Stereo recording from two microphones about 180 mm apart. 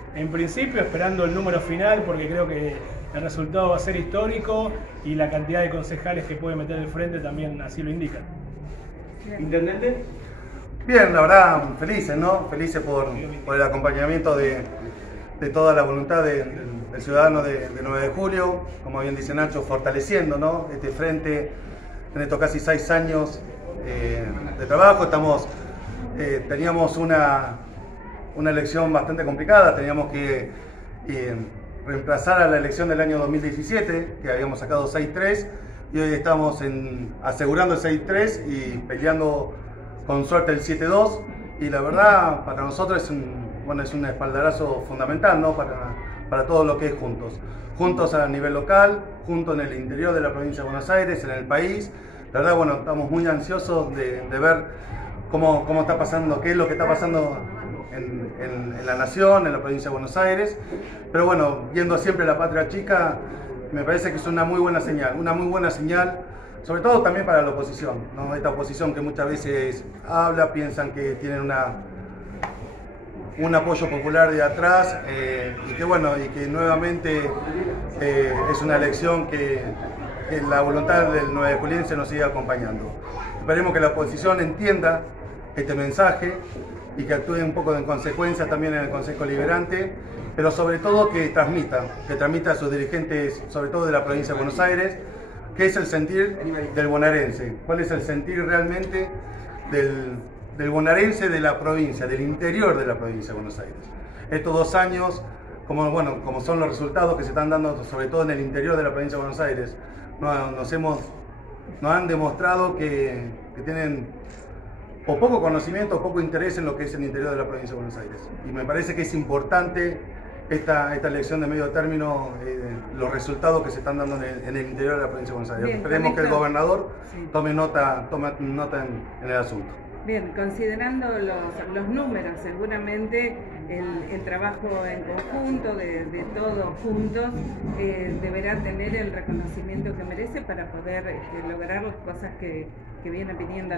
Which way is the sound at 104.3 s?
5° left (ahead or behind).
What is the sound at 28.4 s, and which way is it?
A man's voice, 10° left (ahead or behind).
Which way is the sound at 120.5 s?
5° left (ahead or behind).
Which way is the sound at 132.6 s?
90° left.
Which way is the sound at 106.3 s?
5° left (ahead or behind).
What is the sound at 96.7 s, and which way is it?
Speech, 5° left (ahead or behind).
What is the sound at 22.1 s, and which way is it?
Speech, centre (ahead or behind).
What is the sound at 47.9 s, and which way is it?
A man's voice, 5° left (ahead or behind).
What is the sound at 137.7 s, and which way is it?
Speech, 90° left.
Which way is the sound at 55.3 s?
10° left (ahead or behind).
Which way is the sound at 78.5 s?
5° left (ahead or behind).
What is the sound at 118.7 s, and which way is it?
A man's voice, 5° left (ahead or behind).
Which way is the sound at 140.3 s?
90° left.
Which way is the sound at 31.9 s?
10° left (ahead or behind).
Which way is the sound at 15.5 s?
Centre (ahead or behind).